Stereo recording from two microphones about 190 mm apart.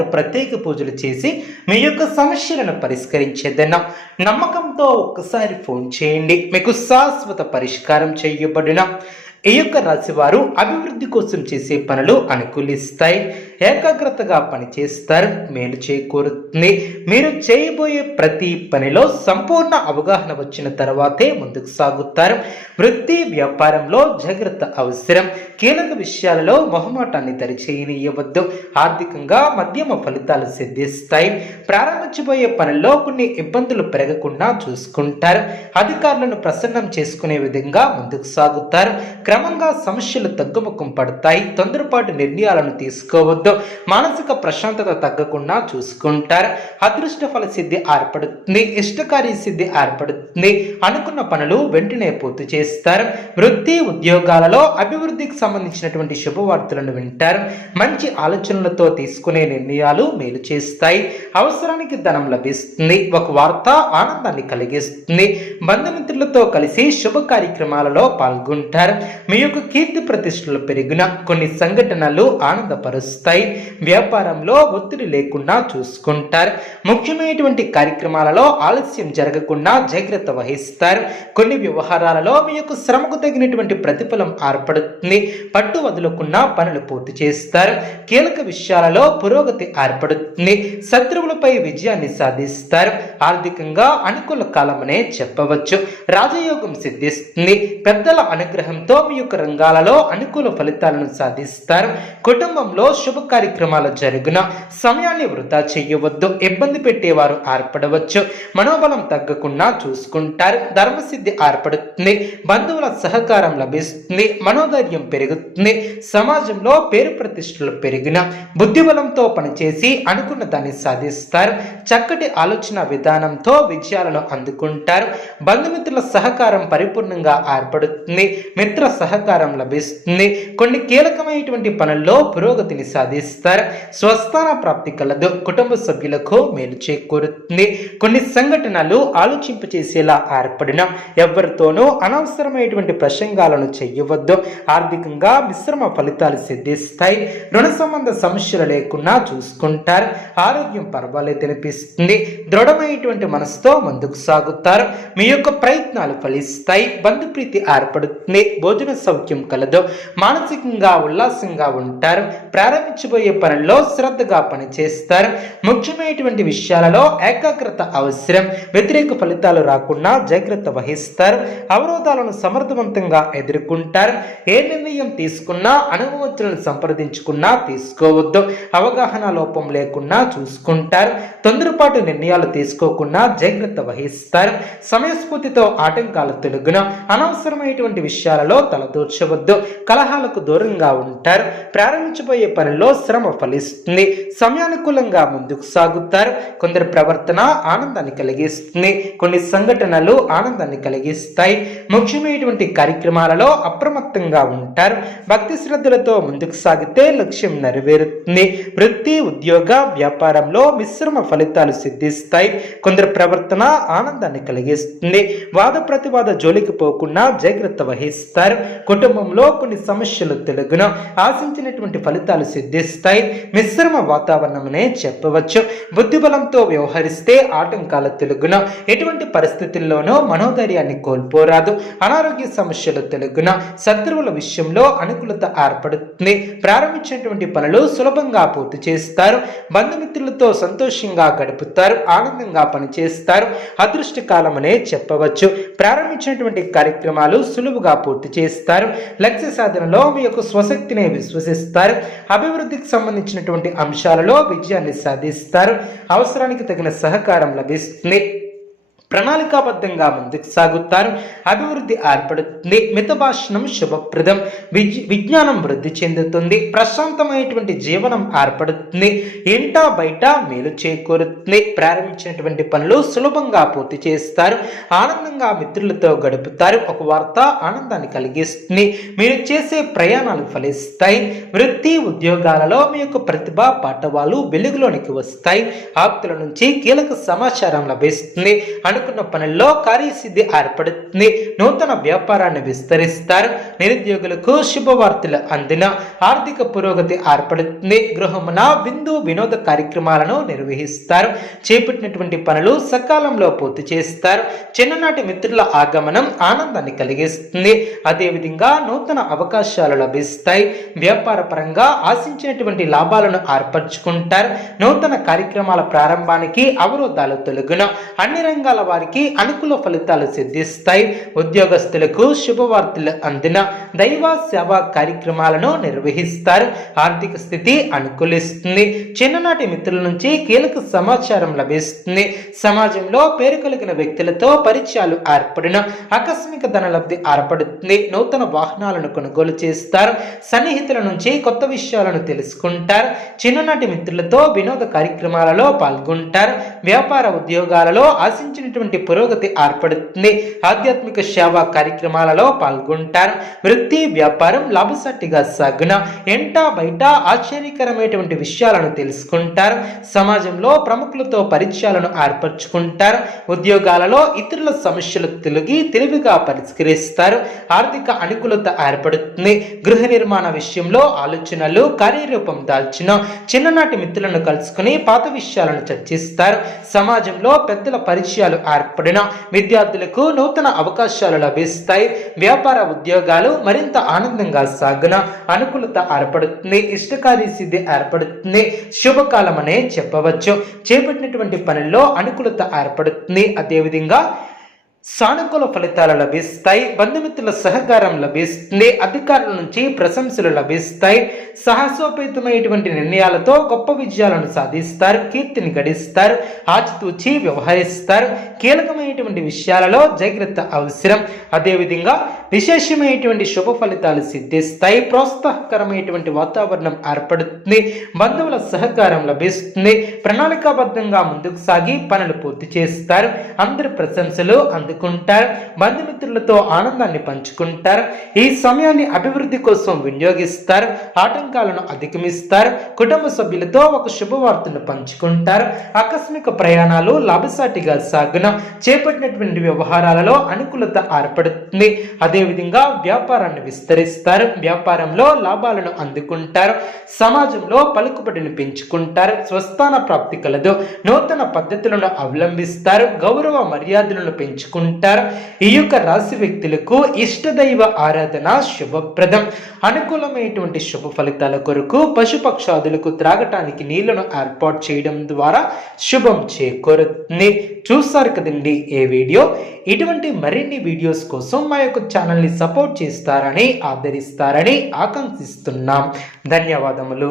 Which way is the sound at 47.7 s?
5° left (ahead or behind).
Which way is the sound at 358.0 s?
Centre (ahead or behind).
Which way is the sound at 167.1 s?
5° left (ahead or behind).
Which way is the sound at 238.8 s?
Centre (ahead or behind).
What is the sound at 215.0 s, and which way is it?
A man's voice, 5° left (ahead or behind).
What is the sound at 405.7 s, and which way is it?
Speech, 5° left (ahead or behind).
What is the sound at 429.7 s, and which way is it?
Speech, centre (ahead or behind).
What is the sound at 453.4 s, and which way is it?
A man's voice, centre (ahead or behind).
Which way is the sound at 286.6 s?
5° left (ahead or behind).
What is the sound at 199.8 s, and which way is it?
Speech, 10° left (ahead or behind).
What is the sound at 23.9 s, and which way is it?
A man's voice, 10° left (ahead or behind).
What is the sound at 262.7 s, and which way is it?
A woman's voice, 5° left (ahead or behind).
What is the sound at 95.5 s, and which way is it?
Speech, 5° left (ahead or behind).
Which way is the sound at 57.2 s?
10° left (ahead or behind).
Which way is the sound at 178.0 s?
5° left (ahead or behind).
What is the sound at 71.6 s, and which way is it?
Speech, 10° left (ahead or behind).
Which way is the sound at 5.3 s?
Centre (ahead or behind).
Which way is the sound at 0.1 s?
Centre (ahead or behind).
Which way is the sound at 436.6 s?
5° left (ahead or behind).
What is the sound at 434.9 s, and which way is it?
Speech, 20° left (ahead or behind).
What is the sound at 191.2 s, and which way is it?
Speech, 5° left (ahead or behind).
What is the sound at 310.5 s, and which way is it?
Speech, 5° left (ahead or behind).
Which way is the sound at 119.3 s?
5° left (ahead or behind).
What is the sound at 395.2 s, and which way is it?
A man's voice, 5° left (ahead or behind).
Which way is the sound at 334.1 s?
Centre (ahead or behind).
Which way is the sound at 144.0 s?
5° left (ahead or behind).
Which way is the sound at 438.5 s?
15° left (ahead or behind).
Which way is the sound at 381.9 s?
5° left (ahead or behind).